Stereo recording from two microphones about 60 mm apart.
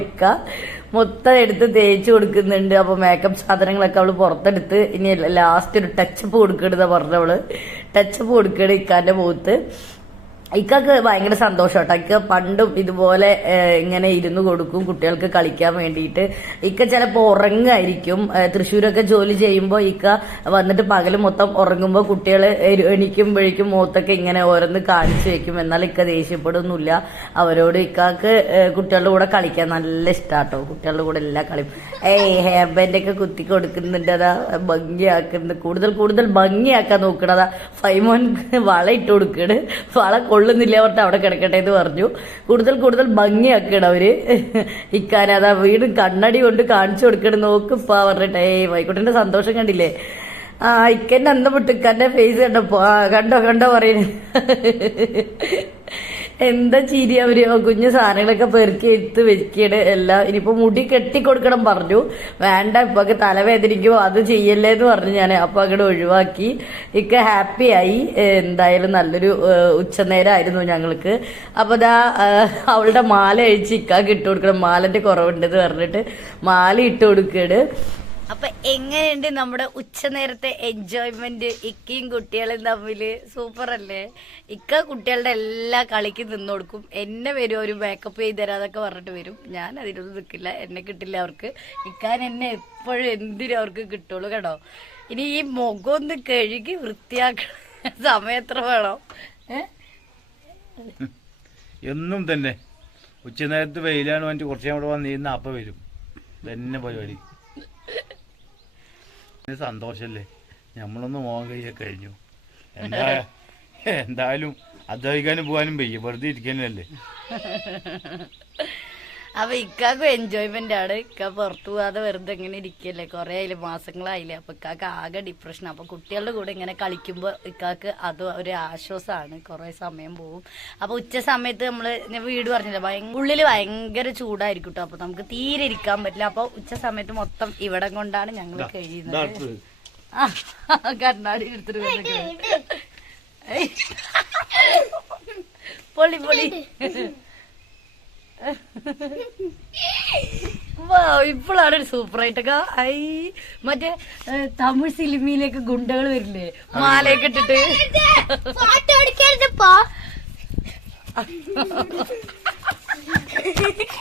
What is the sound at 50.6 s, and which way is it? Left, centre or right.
A woman's voice, right.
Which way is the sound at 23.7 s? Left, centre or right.
Right.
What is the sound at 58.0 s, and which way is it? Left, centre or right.
A woman's voice, right.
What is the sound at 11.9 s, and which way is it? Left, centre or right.
A man's voice, right.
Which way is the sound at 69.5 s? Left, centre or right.
Right.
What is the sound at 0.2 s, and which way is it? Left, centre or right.
A man's voice, right.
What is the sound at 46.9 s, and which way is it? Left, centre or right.
A woman's voice, right.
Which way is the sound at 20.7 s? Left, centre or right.
Right.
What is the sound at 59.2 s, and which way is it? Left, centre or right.
A woman's voice, right.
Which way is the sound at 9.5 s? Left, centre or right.
Right.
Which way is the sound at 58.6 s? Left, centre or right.
Right.